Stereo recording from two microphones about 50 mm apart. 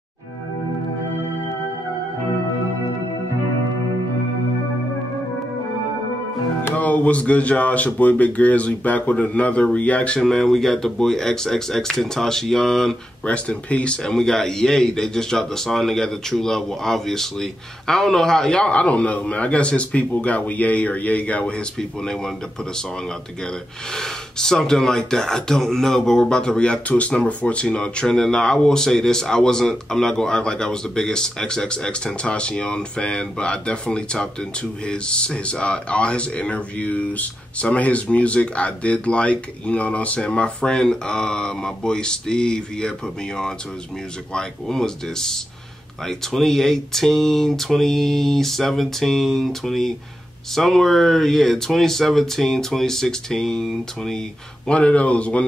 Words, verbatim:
Yo, what's good, y'all? It's your boy Big Grizzly back with another reaction, man. We got the boy X X X Tentacion, rest in peace, and we got Ye. They just dropped a song together, True Love. Well, obviously, I don't know how y'all. I don't know, man. I guess his people got with Ye, or Ye got with his people, and they wanted to put a song out together, something like that. I don't know, but we're about to react to it's number fourteen on trending. Now, I will say this: I wasn't. I'm not gonna act like I was the biggest X X X Tentacion fan, but I definitely tapped into his his uh, all his interviews. Some of his music I did like, you know what I'm saying? My friend, uh, my boy Steve, he had put me on to his music, like, when was this? Like twenty eighteen, twenty seventeen, twenty, somewhere, yeah, twenty seventeen, twenty sixteen, twenty, one of those, one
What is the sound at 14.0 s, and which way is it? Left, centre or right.
Speech, centre.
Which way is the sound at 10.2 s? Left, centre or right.
Centre.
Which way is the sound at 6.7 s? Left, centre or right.
Left.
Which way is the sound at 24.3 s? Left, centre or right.
Centre.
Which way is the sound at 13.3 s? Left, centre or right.
Left.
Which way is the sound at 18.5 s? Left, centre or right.
Centre.